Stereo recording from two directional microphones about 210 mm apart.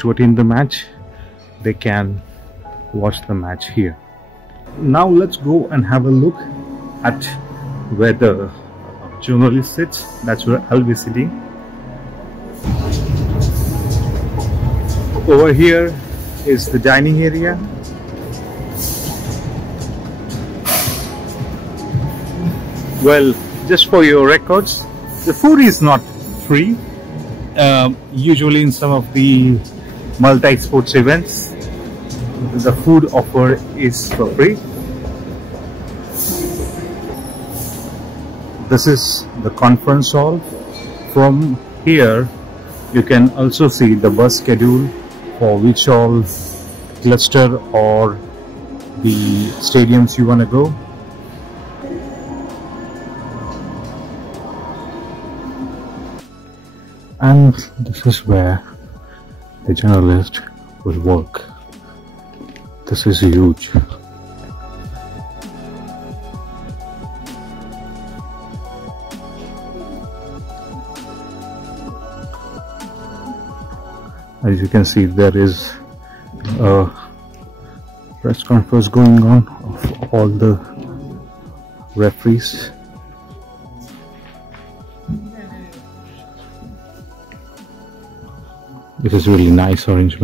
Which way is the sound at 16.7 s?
15° right (ahead or behind).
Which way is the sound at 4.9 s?
10° right (ahead or behind).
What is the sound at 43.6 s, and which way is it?
Speech, 15° right (ahead or behind).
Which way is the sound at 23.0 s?
Centre (ahead or behind).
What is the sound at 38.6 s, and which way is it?
Speech, 15° right (ahead or behind).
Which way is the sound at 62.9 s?
20° right (ahead or behind).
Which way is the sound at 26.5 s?
35° right (ahead or behind).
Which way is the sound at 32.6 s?
10° right (ahead or behind).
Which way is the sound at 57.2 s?
25° right (ahead or behind).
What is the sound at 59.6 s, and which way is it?
Speech, 15° right (ahead or behind).